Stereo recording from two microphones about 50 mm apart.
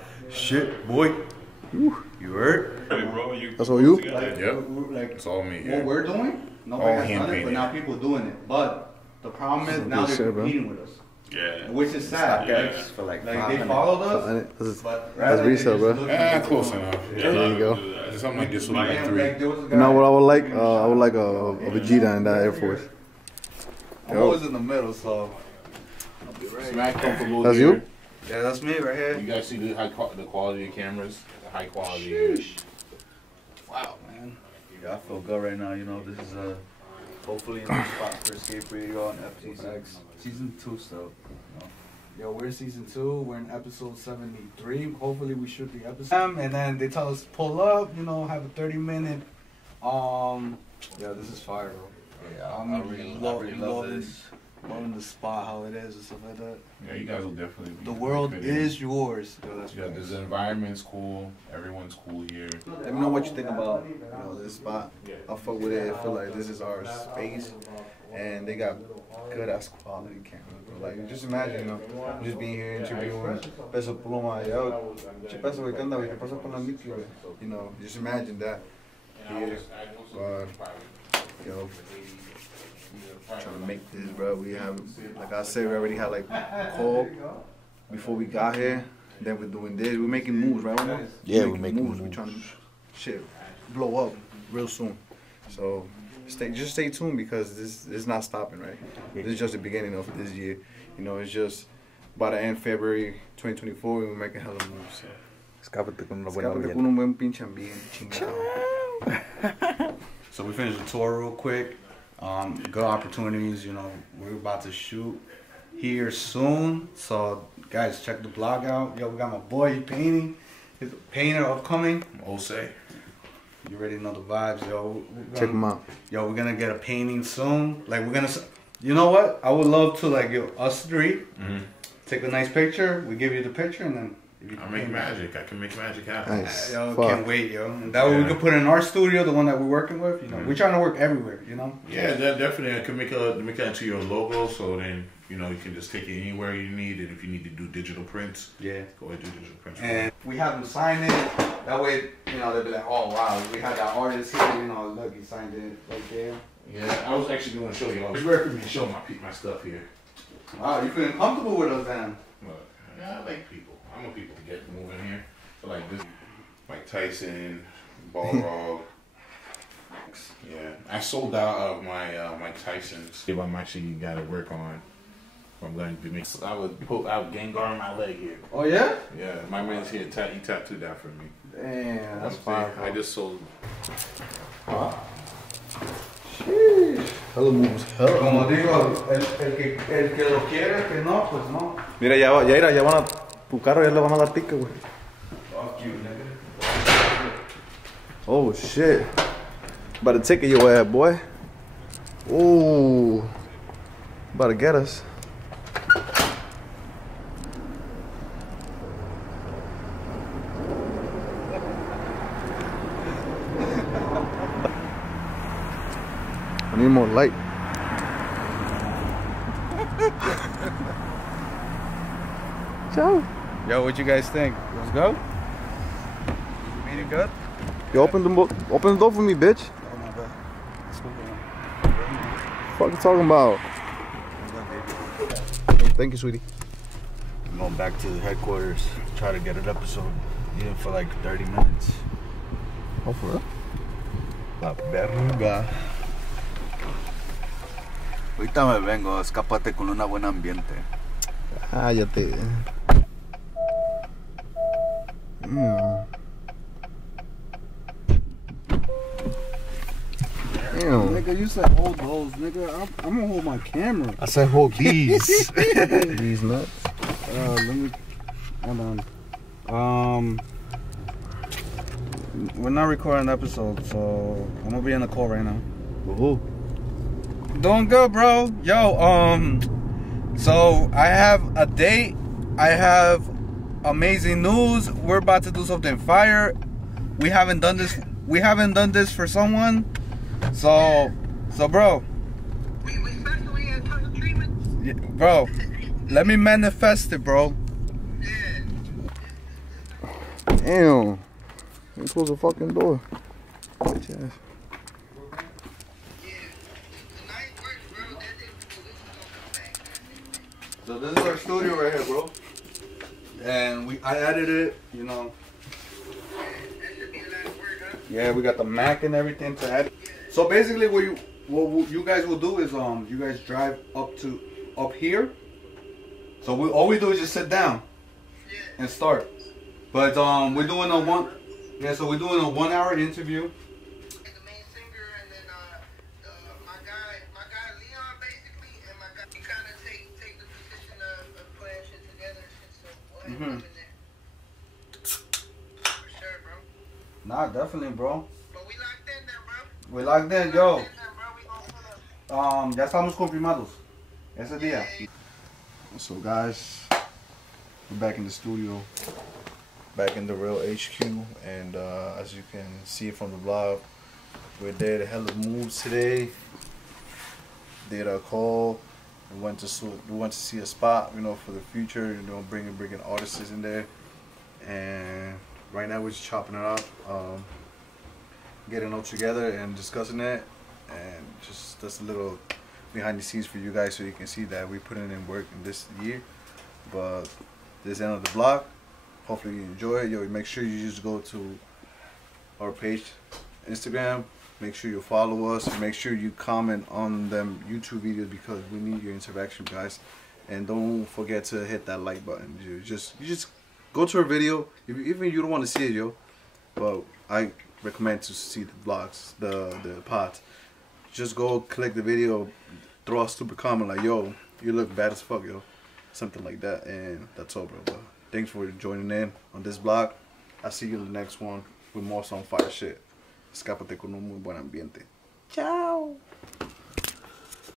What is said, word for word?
Shit, boy. Woo. You hurt? Hey, bro, you That's all you? Like, yep. Like, it's all me. What yeah. we're doing, nobody has done it, but now people doing it. But the problem is now they're shit, competing bro. with us. Yeah. Which is sad. Yeah. For like, like they followed us. That's, but that's resale, bro. Yeah, close enough. Yeah, there you go. Something like this would be like three. You know what I would like? Uh, I would like a, a Vegeta in that Air Force. I'm always in the middle, so I'll be right. Smack comfortable. That's here. you? Yeah, that's me right here. You guys see the high the quality of cameras? The high quality. Sheesh. Wow, man. Yeah, I feel good right now. You know, this is a hopefully a new spot for Escape Radio on F T six. Season two still. You know? Yo, we're season two. We're in episode seventy-three. Hopefully, we shoot the episode. And then they tell us pull up. You know, have a thirty minute. Um, yeah, this is fire, bro. Yeah, I'm I really, love, I really love loving, this. Loving the spot, how it is, and stuff like that. Yeah, you guys will definitely be. The world is yours. Yo, that's yeah, this environment's cool. Everyone's cool here. Let me know what you think about you know this spot. I fuck with it. I feel like this is our space, and they got good ass quality cameras. Like, just imagine, you know, just being here in Chibiun, Peso Pluma, yo, Chipeso, ¿qué onda, güey? ¿Qué pasa con la Mickey, güey? You know, just imagine that here. But, yo, trying to make this, bro. We have, like I said, we already had like a call before we got here. Then we're doing this. We're making moves, right? Omar? Yeah, we're making, we're making moves. moves. We're trying to shit blow up real soon. So stay, just stay tuned because this is not stopping, right? This is just the beginning of this year. You know, it's just by the end of February twenty twenty-four, we're making hella moves. So. Escápate con una buena Escápate con un buen pinche ambiente, chingado. So we finished the tour real quick. Um, good opportunities, you know, we're about to shoot here soon. So guys, check the blog out. Yo, we got my boy painting. He's a painter upcoming. Ose. You already know the vibes, yo. Gonna, check him out. Yo, we're gonna get a painting soon. Like we're gonna, you know what? I would love to like yo, us three mm-hmm. take a nice picture. We give you the picture and then if you I make magic. I can make magic happen. Nice. Yo, Fuck. Can't wait, yo. And that yeah. way we could put in our studio, the one that we're working with. You know, mm-hmm. we're trying to work everywhere. You know. Yeah, that definitely. I can make a make that into your logo, so then you know you can just take it anywhere you need. And if you need to do digital prints, yeah, go ahead and do digital prints. And we have them sign it. That way, you know, they'll be like, oh wow, we had that artist here. You know, look, he signed it right there. Yeah, I was actually going to show you. It's rare for me to show my my stuff here. Wow, you feeling comfortable with us then? Well, yeah, I like people. I want people to get moving here. So like this, Mike Tyson, Balrog. Yeah, I sold out of my uh, Mike Tyson's. If I'm actually got to work on, I'm going to be making. I would put out Gengar on my leg here. Oh yeah? Yeah, my man's here. He tattooed that for me. Damn, that's fine. I just sold. Wow. Sheesh. Hello moves. Como digo, el, el, que, el que lo quiere, que no, pues no. Mira, ya, ya, ya, ya van a. Tu carro ya le van a dar ticket, güey. Fuck you, nigga. Oh, shit. About to ticket your ass, boy. Ooh. About to get us. I need more light. Ciao. Yo, what you guys think? Let's go. You mean it good? You open the open the door for me, bitch. What the fuck are you talking about? Thank you, sweetie. I'm going back to the headquarters, try to get an episode, even for like thirty minutes. Oh, for real? La verga. Ahorita me vengo, escápate con una buena ambiente. Cállate. Mm. Damn. Nigga, you said hold those, nigga. I'm, I'm gonna hold my camera. I said hold these. These nuts. Uh, let me. Hold on. Um, we're not recording an episode, so I'm gonna be in the call right now. Woohoo. Doing good, bro. Yo, um, so I have a date. I have amazing news. We're about to do something fire. We haven't done this. We haven't done this for someone. So, so, bro. We, we especially had total treatment. Yeah, bro, let me manifest it, bro. Yeah. Damn. Let me close the fucking door. Bitch ass. So this is our studio right here, bro. And we I added it, you know. Yeah, we got the Mac and everything to add. So basically, what you what you guys will do is um you guys drive up to up here. So we all we do is just sit down and start. But um we're doing a one yeah so we're doing a one hour interview. Mm-hmm. For sure, bro. Nah, definitely, bro. But we locked in there, bro. We locked in, we yo. Locked in there, bro. We um, ya estamos confirmados. Ese día. Yeah. So, guys, we're back in the studio, back in the real H Q, and uh, as you can see from the vlog, we did a hell of moves today. Did a call. We went to we went to see a spot, you know, for the future. You know, bringing bringing artists in there, and right now we're just chopping it up, um, getting all together and discussing it, and just just a little behind the scenes for you guys, so you can see that we putting in work in this year. But this is the end of the vlog. Hopefully you enjoy it. Yo, make sure you just go to our page, Instagram. Make sure you follow us and make sure you comment on them YouTube videos, because we need your interaction, guys. And don't forget to hit that like button. You just you just go to our video, if you, even you don't want to see it, yo. But I recommend to see the vlogs, the the pods. Just go click the video, throw a stupid comment like, yo, you look bad as fuck, yo, something like that, and that's all, bro. But thanks for joining in on this vlog. I'll see you in the next one with more some fire shit. Escápate con un muy buen ambiente. Chao.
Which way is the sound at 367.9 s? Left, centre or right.
Centre.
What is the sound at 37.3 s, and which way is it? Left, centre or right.
Speech, left.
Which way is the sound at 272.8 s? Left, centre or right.
Centre.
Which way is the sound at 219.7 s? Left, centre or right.
Centre.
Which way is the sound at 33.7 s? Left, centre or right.
Centre.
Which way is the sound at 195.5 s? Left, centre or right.
Centre.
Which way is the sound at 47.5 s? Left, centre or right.
Centre.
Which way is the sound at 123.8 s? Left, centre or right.
Centre.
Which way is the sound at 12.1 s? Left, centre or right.
Left.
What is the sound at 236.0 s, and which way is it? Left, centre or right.
Speech, centre.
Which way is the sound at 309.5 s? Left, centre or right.
Left.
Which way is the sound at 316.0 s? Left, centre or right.
Centre.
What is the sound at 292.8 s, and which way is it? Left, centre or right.
Vehicle, centre.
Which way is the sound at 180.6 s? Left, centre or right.
Left.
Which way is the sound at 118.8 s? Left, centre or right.
Centre.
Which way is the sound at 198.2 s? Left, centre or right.
Centre.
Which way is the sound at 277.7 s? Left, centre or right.
Centre.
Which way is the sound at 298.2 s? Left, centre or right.
Centre.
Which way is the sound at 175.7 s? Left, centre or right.
Centre.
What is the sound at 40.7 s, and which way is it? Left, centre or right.
Speech, centre.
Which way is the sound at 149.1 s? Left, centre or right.
Centre.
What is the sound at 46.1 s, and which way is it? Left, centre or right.
Speech, centre.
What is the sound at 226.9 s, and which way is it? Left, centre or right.
Speech, centre.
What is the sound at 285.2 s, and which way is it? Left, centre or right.
Speech, centre.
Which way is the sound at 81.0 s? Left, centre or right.
Centre.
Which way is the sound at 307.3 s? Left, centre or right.
Centre.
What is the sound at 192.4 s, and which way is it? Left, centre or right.
A man's voice, left.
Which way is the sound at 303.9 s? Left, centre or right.
Centre.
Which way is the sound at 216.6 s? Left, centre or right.
Centre.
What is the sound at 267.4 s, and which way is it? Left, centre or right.
Speech, centre.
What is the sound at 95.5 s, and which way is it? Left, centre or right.
A man's voice, centre.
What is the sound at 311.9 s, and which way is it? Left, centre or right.
Speech, centre.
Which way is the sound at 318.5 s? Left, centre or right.
Centre.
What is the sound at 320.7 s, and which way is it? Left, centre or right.
Dishes, centre.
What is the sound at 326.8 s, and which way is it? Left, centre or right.
A man's voice, centre.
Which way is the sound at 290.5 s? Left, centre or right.
Centre.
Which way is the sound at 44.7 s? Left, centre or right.
Left.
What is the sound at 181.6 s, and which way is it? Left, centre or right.
Speech, centre.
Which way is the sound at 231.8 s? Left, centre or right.
Centre.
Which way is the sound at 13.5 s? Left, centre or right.
Centre.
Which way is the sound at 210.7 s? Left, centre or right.
Centre.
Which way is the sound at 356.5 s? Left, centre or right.
Centre.